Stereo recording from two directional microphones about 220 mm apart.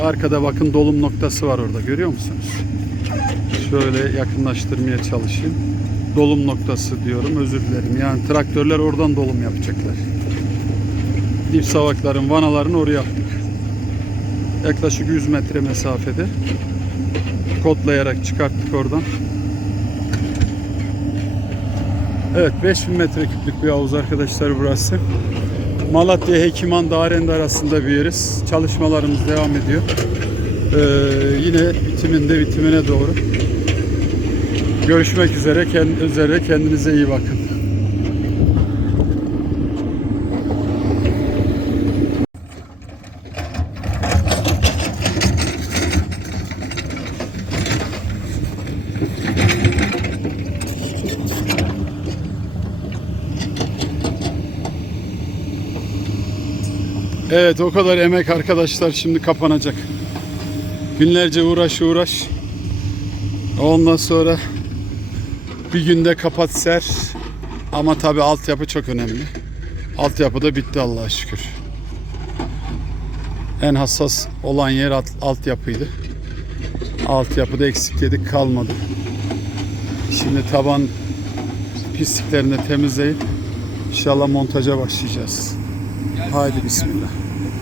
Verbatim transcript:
Arkada bakın dolum noktası var orada, görüyor musunuz? Şöyle yakınlaştırmaya çalışayım. Dolum noktası diyorum, özür dilerim. Yani traktörler oradan dolum yapacaklar. Dip savakların vanalarını oraya attık. Yaklaşık yüz metre mesafede. Kodlayarak çıkarttık oradan. Evet, beş bin metreküplük bir havuz arkadaşlar burası. Malatya, Hekiman, Darende arasında bir yeriz. Çalışmalarımız devam ediyor. Ee, yine bitiminde bitimine doğru. Görüşmek üzere. Kend, üzere. Kendinize iyi bakın. Evet, o kadar emek arkadaşlar şimdi kapanacak. Günlerce uğraş uğraş. Ondan sonra bir günde kapat ser. Ama tabi altyapı çok önemli. Altyapı da bitti Allah'a şükür. En hassas olan yer alt, altyapıydı. Altyapıda eksikledik kalmadı. Şimdi taban pisliklerini temizleyip inşallah montaja başlayacağız. Haydi bismillah.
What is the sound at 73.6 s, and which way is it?
Speech, 5° left (ahead or behind).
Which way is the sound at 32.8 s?
55° left (ahead or behind).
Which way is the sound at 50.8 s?
35° left (ahead or behind).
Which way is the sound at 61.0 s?
Centre (ahead or behind).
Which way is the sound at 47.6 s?
50° left (ahead or behind).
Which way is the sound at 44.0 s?
15° left (ahead or behind).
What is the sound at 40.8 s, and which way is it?
Vehicle, 40° right (ahead or behind).